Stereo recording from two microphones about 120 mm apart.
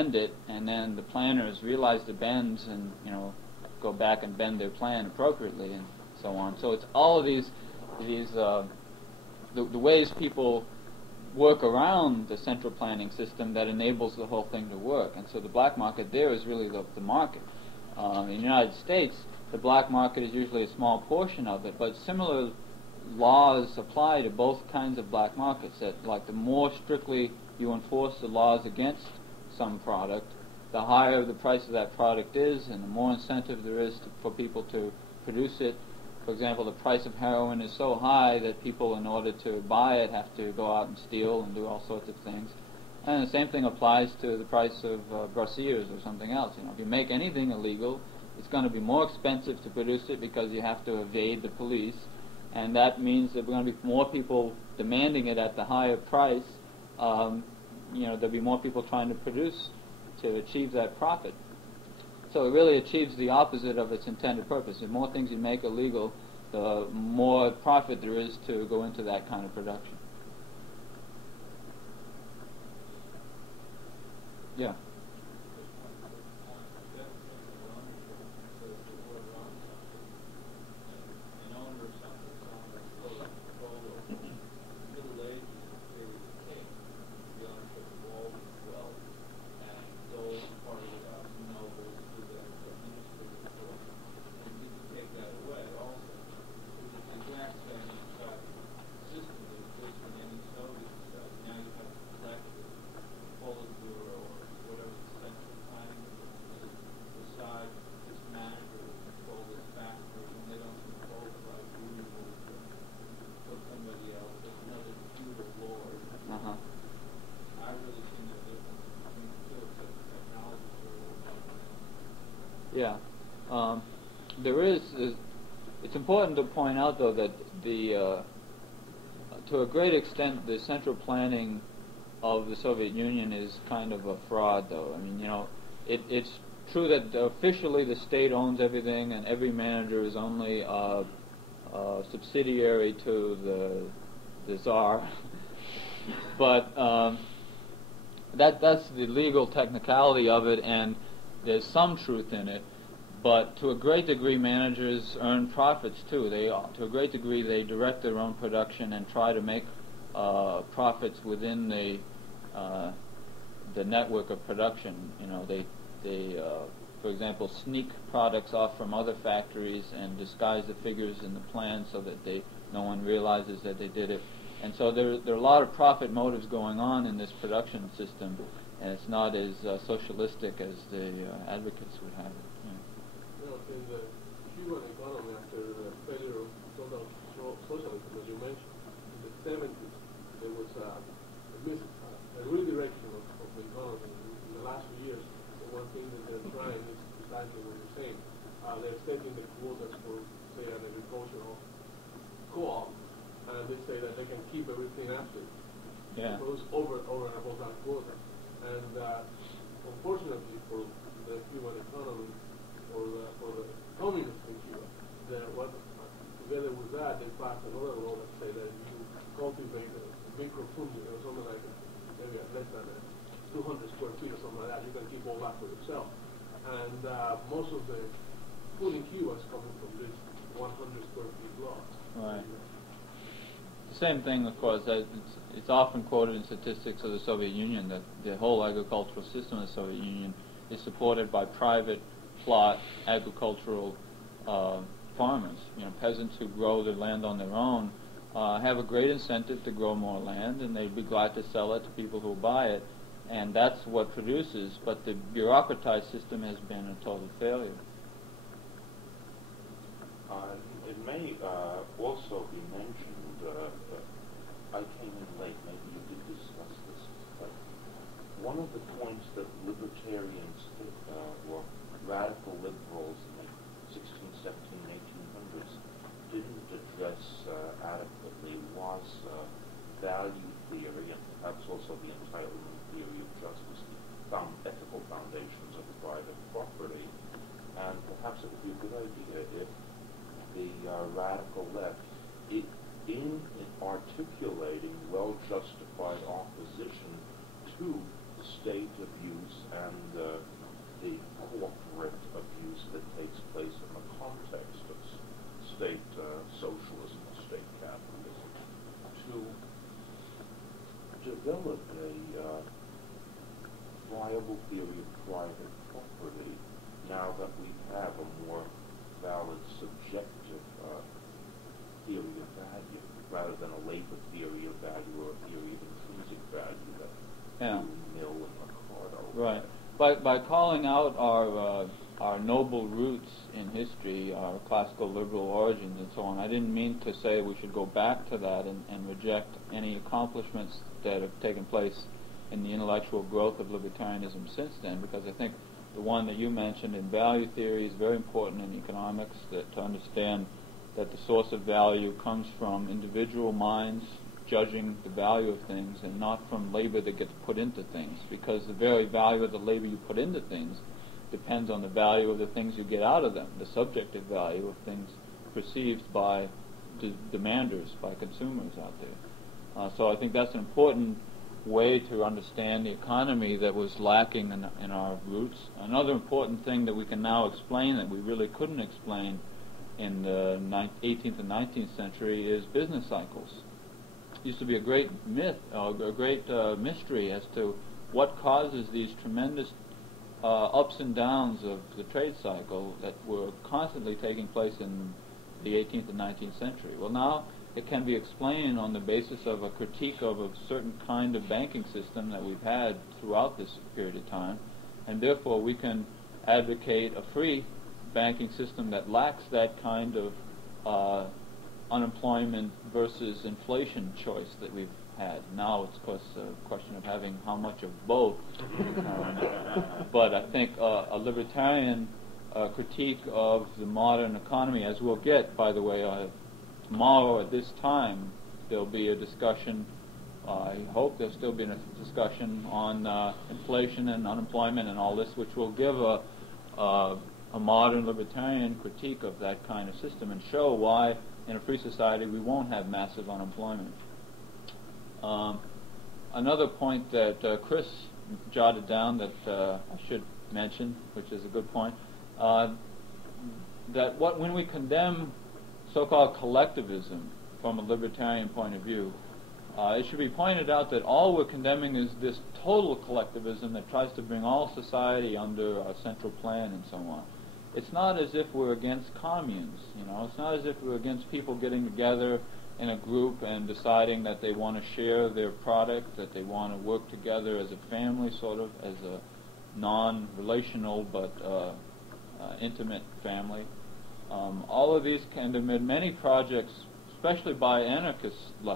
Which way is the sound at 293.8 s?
45° left (ahead or behind).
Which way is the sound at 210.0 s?
45° left (ahead or behind).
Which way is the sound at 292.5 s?
45° left (ahead or behind).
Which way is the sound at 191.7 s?
45° left (ahead or behind).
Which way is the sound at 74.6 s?
40° left (ahead or behind).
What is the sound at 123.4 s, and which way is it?
A man's voice, 45° left (ahead or behind).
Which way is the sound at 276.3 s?
45° left (ahead or behind).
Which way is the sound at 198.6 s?
45° left (ahead or behind).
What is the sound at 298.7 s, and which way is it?
A man's voice, 40° left (ahead or behind).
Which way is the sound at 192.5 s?
45° left (ahead or behind).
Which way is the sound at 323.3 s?
45° left (ahead or behind).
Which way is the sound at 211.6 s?
45° left (ahead or behind).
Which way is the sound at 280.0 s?
45° left (ahead or behind).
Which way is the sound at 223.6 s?
45° left (ahead or behind).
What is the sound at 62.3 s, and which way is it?
Speech, 45° left (ahead or behind).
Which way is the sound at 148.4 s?
45° left (ahead or behind).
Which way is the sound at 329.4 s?
45° left (ahead or behind).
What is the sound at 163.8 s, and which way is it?
A man's voice, 45° left (ahead or behind).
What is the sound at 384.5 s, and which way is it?
A man's voice, 45° left (ahead or behind).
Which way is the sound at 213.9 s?
45° left (ahead or behind).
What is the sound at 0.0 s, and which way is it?
A man's voice, 40° left (ahead or behind).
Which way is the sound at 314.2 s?
45° left (ahead or behind).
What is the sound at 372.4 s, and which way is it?
A man's voice, 45° left (ahead or behind).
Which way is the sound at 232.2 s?
50° left (ahead or behind).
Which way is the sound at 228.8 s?
45° left (ahead or behind).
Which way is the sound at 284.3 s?
45° left (ahead or behind).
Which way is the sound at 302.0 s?
45° left (ahead or behind).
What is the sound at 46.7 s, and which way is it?
Speech, 40° left (ahead or behind).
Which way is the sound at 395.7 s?
45° left (ahead or behind).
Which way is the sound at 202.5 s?
45° left (ahead or behind).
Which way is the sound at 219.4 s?
45° left (ahead or behind).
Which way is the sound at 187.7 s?
40° left (ahead or behind).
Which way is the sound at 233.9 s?
45° left (ahead or behind).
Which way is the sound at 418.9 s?
45° left (ahead or behind).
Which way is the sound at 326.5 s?
45° left (ahead or behind).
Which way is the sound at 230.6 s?
45° left (ahead or behind).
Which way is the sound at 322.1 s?
45° left (ahead or behind).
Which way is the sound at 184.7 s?
45° left (ahead or behind).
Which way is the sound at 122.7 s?
45° left (ahead or behind).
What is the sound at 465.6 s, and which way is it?
A man's voice, 45° left (ahead or behind).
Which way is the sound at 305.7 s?
45° left (ahead or behind).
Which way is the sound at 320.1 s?
55° left (ahead or behind).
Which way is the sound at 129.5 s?
45° left (ahead or behind).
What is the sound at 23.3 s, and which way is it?
Speech, 45° left (ahead or behind).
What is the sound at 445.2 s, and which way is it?
A man's voice, 45° left (ahead or behind).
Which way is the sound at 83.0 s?
45° left (ahead or behind).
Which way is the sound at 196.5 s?
45° left (ahead or behind).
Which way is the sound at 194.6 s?
45° left (ahead or behind).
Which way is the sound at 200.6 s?
45° left (ahead or behind).